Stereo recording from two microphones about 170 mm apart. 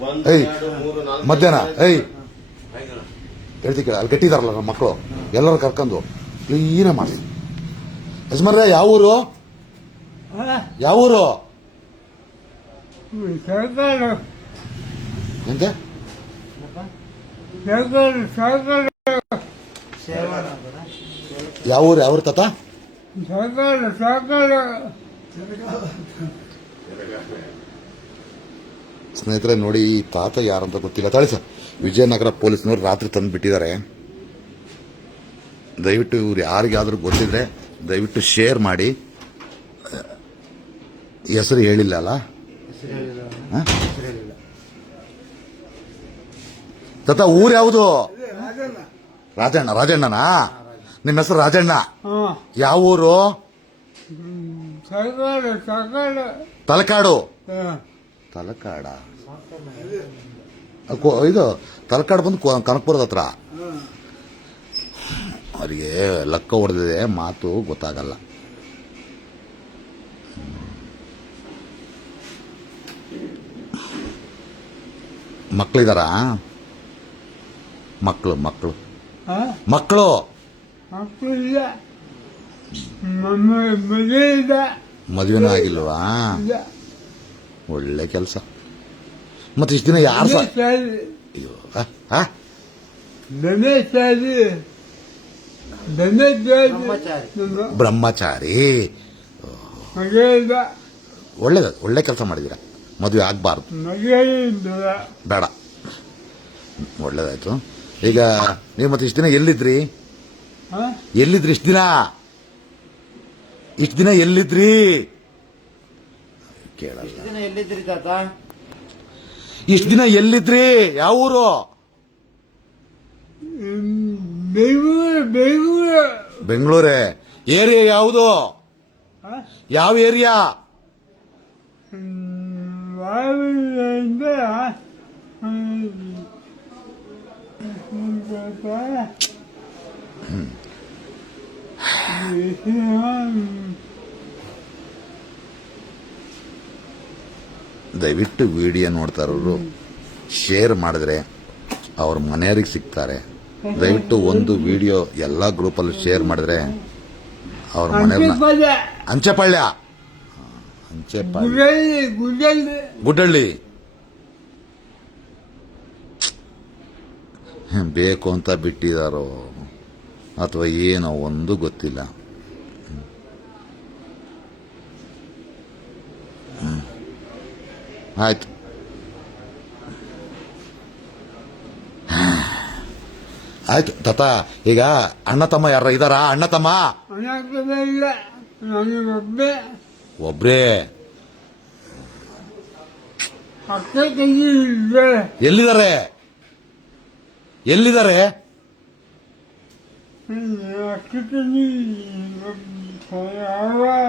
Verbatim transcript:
ಏಯ್ ಮಧ್ಯಾಹ್ನ ಏಯ್ ಹೇಳ್ತಿ ಅಲ್ಲಿ ಗಟ್ಟಿದಾರಲ್ಲ ನಮ್ಮ ಮಕ್ಕಳು ಎಲ್ಲರೂ ಕರ್ಕೊಂಡು ಕ್ಲೀನೇ ಮಾಡಿ. ಯಜಮಾನ್ರೆ ಯಾವ ಊರು ಯಾವ ಊರು ಎಂತ ಯಾವ ಊರು ಯಾವ ಊರು ತಾತ ಸ್ನೇಹಿತರೆ ನೋಡಿ ಈ ತಾತ ಯಾರಂತ ಗೊತ್ತಿಲ್ಲ. ತಾಳಿ ಸರ್, ವಿಜಯನಗರ ಪೊಲೀಸ್ನವರು ರಾತ್ರಿ ತಂದು ಬಿಟ್ಟಿದ್ದಾರೆ. ದಯವಿಟ್ಟು ಇವ್ರು ಯಾರಿಗಾದ್ರೂ ಗೊತ್ತಿದ್ರೆ ದಯವಿಟ್ಟು ಶೇರ್ ಮಾಡಿ. ಹೆಸರು ಹೇಳಿಲ್ಲ ಅಲ್ಲ ತಾತ? ಊರು ಯಾವುದು? ರಾಜಣ್ಣ. ರಾಜಣ್ಣನಾ ನಿಮ್ಮ ಹೆಸರು? ರಾಜಣ್ಣ. ಯಾವ ಊರು? ತಲಕಾಡು. ತಲಕಾಡ ಇದು ತಲಕಾಡು ಬಂದು ಕನಕಪುರದ ಹತ್ರ. ಅವರಿಗೆ ಲಕ್ಕ ಹೊಡೆದಿದೆ, ಮಾತು ಗೊತ್ತಾಗಲ್ಲ. ಮಕ್ಕಳಿದಾರಾ? ಮಕ್ಕಳು ಮಕ್ಕಳು ಮಕ್ಕಳು ಮದುವೆನೂ ಆಗಿಲ್ವಾ? ಒಳ್ಳೆ ಕೆಲಸ. ಮತ್ತೆ ಇಷ್ಟು ದಿನ ಯಾರು ಬ್ರಹ್ಮಚಾರಿ? ಒಳ್ಳೇದ ಒಳ್ಳೆ ಕೆಲಸ ಮಾಡಿದೀರ. ಮದುವೆ ಆಗ್ಬಾರ್ದು, ಬೇಡ. ಒಳ್ಳೇದಾಯ್ತು. ಈಗ ನೀವು ಮತ್ತೆ ಇಷ್ಟು ದಿನ ಎಲ್ಲಿದ್ರಿ? ಎಲ್ಲಿದ್ರಿ ಇಷ್ಟು ದಿನ? ಇಷ್ಟು ದಿನ ಎಲ್ಲಿದ್ರಿ ಕೇಳಲ್ಲ. ಇಷ್ಟು ದಿನ ಎಲ್ಲಿದ್ರಿ? ಯಾವ ಊರು? ಬೆಂಗಳೂರೇ. ಏರಿಯಾ ಯಾವುದು? ಯಾವ ಏರಿಯಾ? ದಯವಿಟ್ಟು ವಿಡಿಯೋ ನೋಡ್ತಾ ಇರೋರು ಶೇರ್ ಮಾಡಿದ್ರೆ ಅವ್ರ ಮನೆಯವರಿಗೆ ಸಿಗ್ತಾರೆ. ದಯವಿಟ್ಟು ಒಂದು ವಿಡಿಯೋ ಎಲ್ಲ ಗ್ರೂಪಲ್ಲಿ ಶೇರ್ ಮಾಡಿದ್ರೆ ಅವ್ರ ಮನೆಯವ್ರನ್ನ. ಅಂಚೆಪಾಳ್ಯ. ಅಂಚೆಪಾಳ್ಯ ಗುಡ್ಡಳ್ಳಿ. ಬೇಕು ಅಂತ ಬಿಟ್ಟಿದಾರೋ ಅಥವಾ ಏನೋ ಒಂದು ಗೊತ್ತಿಲ್ಲ. ಹ್ಮ್ ಆಯ್ತು. ಆಯ್ತು ತಾತ. ಈಗ ಅಣ್ಣ ತಮ್ಮ ಯಾರ ಇದಾರ? ಅಣ್ಣ ತಮ್ಮ ಒಬ್ರೇ? ಎಲ್ಲಿದ್ದಾರೆ? ಎಲ್ಲಿದ್ದಾರೆ?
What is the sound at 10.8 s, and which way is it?
Speech, 35° left (ahead or behind).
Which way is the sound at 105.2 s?
20° left (ahead or behind).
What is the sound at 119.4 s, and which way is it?
A man's voice, 35° left (ahead or behind).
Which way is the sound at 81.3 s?
20° left (ahead or behind).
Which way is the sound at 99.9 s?
20° left (ahead or behind).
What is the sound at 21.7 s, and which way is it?
Speech, 30° left (ahead or behind).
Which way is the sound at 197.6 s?
35° left (ahead or behind).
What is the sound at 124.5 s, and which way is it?
Speech, 20° left (ahead or behind).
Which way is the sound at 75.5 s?
30° left (ahead or behind).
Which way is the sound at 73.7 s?
35° left (ahead or behind).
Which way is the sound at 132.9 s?
10° left (ahead or behind).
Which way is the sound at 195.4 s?
35° left (ahead or behind).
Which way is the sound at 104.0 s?
10° left (ahead or behind).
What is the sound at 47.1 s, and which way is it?
Speech, 25° left (ahead or behind).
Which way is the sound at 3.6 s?
20° left (ahead or behind).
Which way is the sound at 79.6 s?
35° left (ahead or behind).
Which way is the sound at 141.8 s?
25° left (ahead or behind).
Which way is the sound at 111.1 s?
35° left (ahead or behind).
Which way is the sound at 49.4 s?
20° left (ahead or behind).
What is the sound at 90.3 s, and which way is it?
A man's voice, 20° left (ahead or behind).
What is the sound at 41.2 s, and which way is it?
A man's voice, 25° left (ahead or behind).